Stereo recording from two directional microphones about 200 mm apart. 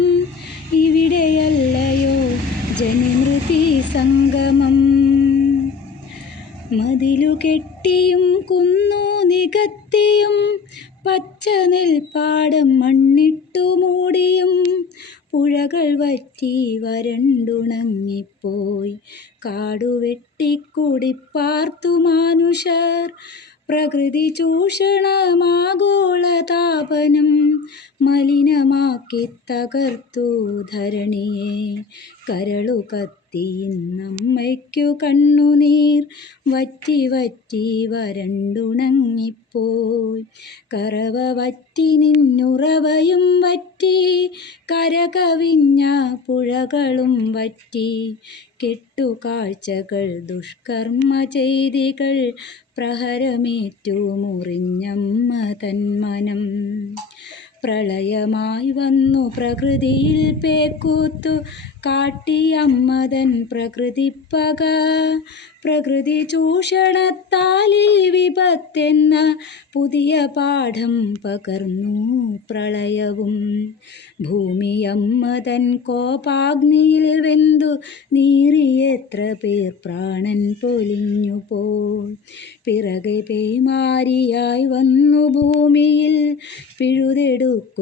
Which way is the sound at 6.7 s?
55° left (ahead or behind).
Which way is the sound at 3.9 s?
55° left (ahead or behind).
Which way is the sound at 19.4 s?
50° left (ahead or behind).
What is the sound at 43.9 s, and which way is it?
Female singing, 55° left (ahead or behind).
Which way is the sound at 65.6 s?
60° left (ahead or behind).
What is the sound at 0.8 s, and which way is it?
Music, 50° left (ahead or behind).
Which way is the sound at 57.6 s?
60° left (ahead or behind).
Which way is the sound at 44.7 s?
55° left (ahead or behind).